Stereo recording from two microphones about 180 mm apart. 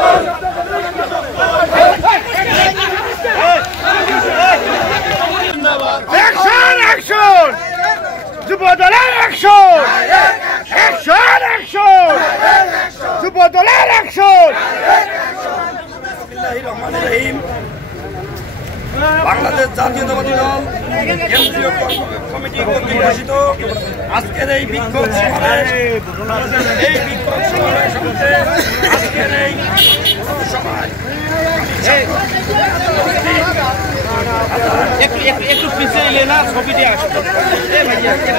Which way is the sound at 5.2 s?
20° left (ahead or behind).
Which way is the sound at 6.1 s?
15° left (ahead or behind).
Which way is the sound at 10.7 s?
15° left (ahead or behind).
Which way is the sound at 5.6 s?
30° left (ahead or behind).